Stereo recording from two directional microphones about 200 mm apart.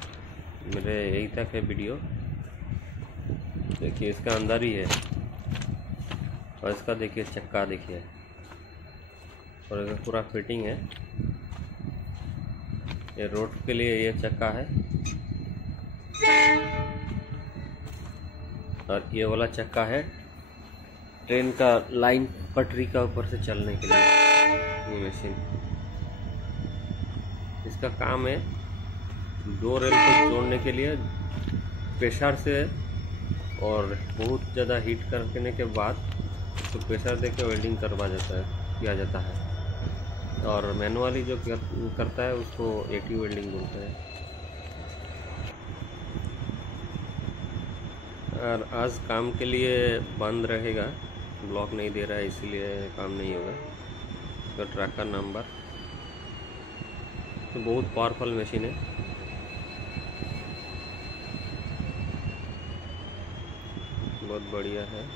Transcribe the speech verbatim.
मेरे यही तक है वीडियो। देखिए इसका अंदर ही है, और इसका देखिए चक्का देखिए, और इसका पूरा फिटिंग है। ये रोड के लिए ये चक्का है, और ये वाला चक्का है ट्रेन का लाइन पटरी का ऊपर से चलने के लिए। ये मशीन, इसका काम है दो रेल को जोड़ने के लिए प्रेशर से, और बहुत ज़्यादा हीट करने के बाद तो प्रेशर देके वेल्डिंग करवा जाता है किया जाता है। और मैनुअली जो करता है उसको एटी वेल्डिंग बोलते हैं। और आज काम के लिए बंद रहेगा, ब्लॉक नहीं दे रहा है इसीलिए काम नहीं होगा। तो ट्रक का नंबर तो बहुत पावरफुल मशीन है। बहुत बढ़िया है।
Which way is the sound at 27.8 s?
10° left (ahead or behind).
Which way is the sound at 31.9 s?
10° left (ahead or behind).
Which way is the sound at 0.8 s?
10° left (ahead or behind).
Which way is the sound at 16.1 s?
60° right (ahead or behind).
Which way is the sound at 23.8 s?
60° right (ahead or behind).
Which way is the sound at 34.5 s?
10° left (ahead or behind).